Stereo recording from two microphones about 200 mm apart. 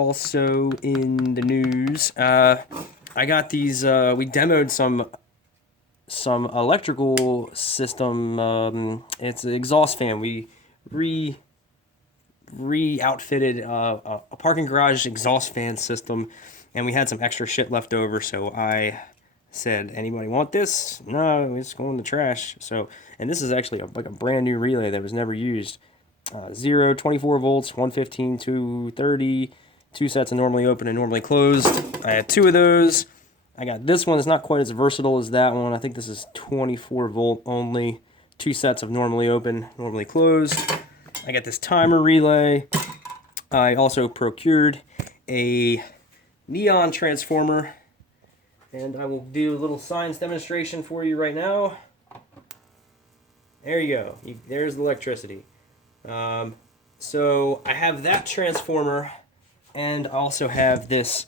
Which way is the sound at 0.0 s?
50° left (ahead or behind).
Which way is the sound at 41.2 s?
50° left (ahead or behind).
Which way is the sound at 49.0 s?
40° left (ahead or behind).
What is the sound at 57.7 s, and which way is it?
Speech, 40° left (ahead or behind).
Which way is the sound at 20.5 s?
40° left (ahead or behind).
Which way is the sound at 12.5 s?
40° left (ahead or behind).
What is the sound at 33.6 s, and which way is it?
Speech, 30° left (ahead or behind).